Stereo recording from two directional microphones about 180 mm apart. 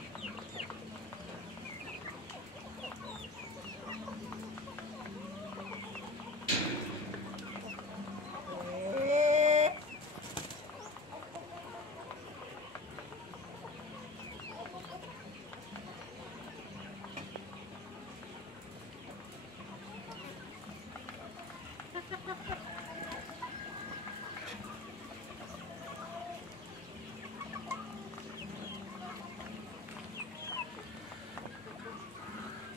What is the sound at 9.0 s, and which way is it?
Music, 40° right (ahead or behind).